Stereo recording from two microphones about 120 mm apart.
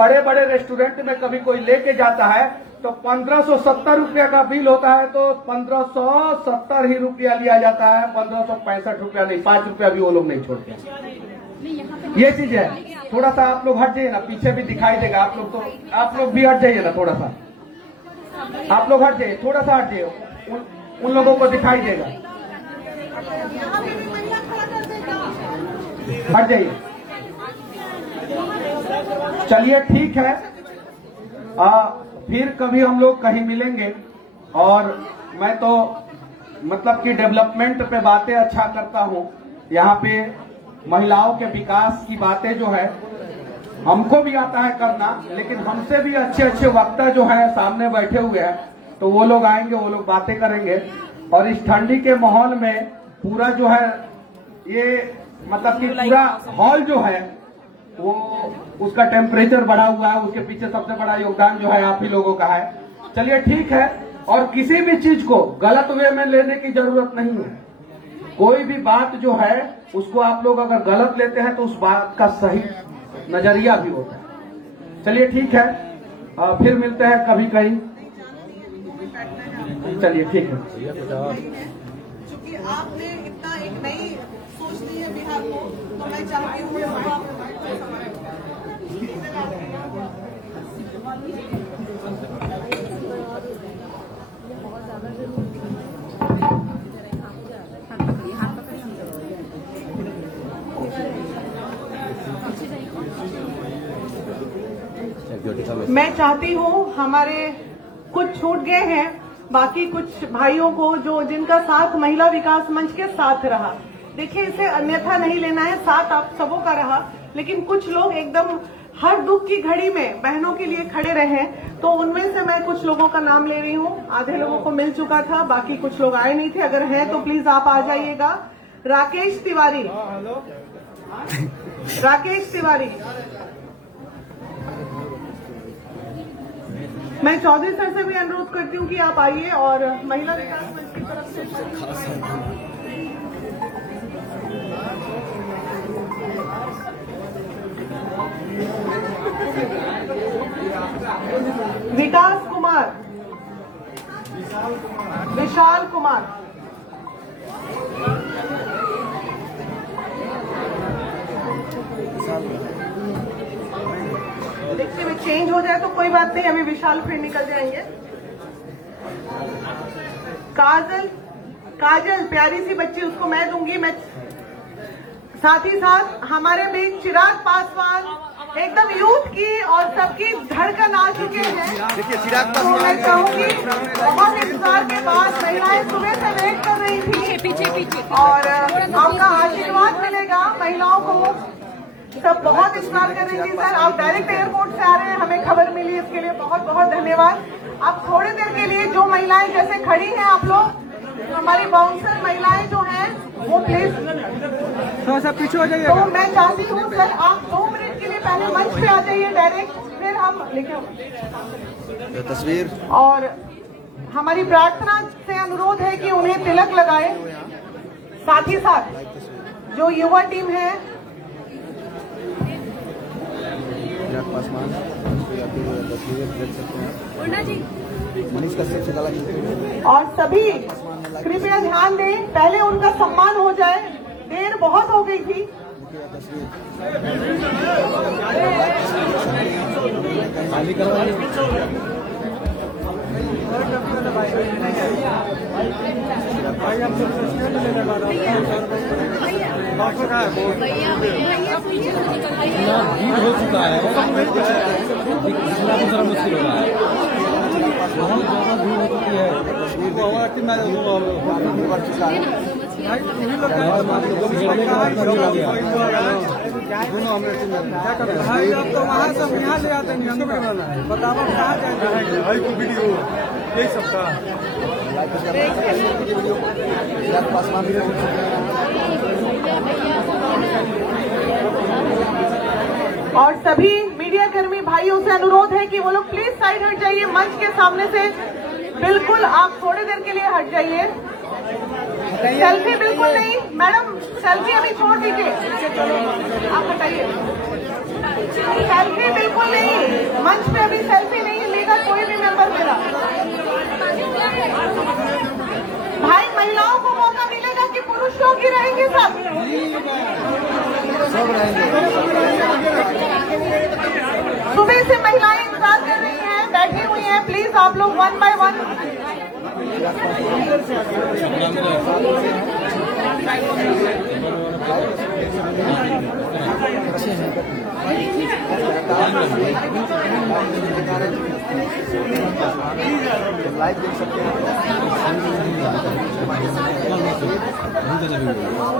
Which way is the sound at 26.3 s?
25° right (ahead or behind).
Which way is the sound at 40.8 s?
45° right (ahead or behind).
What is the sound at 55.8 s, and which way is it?
A man's voice, 15° left (ahead or behind).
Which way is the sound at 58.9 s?
30° right (ahead or behind).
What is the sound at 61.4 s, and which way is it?
A man's voice, 45° right (ahead or behind).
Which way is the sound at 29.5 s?
40° right (ahead or behind).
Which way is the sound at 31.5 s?
30° right (ahead or behind).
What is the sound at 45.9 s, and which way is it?
A man's voice, 30° right (ahead or behind).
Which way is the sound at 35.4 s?
30° right (ahead or behind).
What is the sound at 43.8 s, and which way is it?
Speech, 35° right (ahead or behind).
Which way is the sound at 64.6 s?
25° right (ahead or behind).